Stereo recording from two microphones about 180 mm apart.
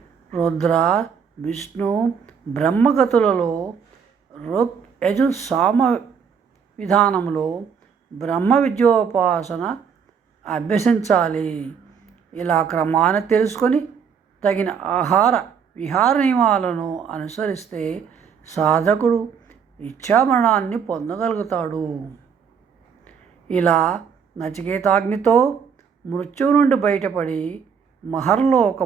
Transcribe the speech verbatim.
రుద్ర, విష్ణు, బ్రహ్మగతులలో ఋక్, యజు, సామ విధానంలో బ్రహ్మ విద్యోపాసన అభ్యసించాలి. ఇలా క్రమాన్ని తెలుసుకొని తగిన ఆహార విహార నియమాలను అనుసరిస్తే సాధకుడు ఇచ్ఛామరణాన్ని పొందగలుగుతాడు. ఇలా నచికేతాగ్నితో మృత్యువు నుండి బయటపడి మహర్లోక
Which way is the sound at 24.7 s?
10° left (ahead or behind).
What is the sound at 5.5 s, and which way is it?
Speech, 5° left (ahead or behind).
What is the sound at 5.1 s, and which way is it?
Speech, 15° left (ahead or behind).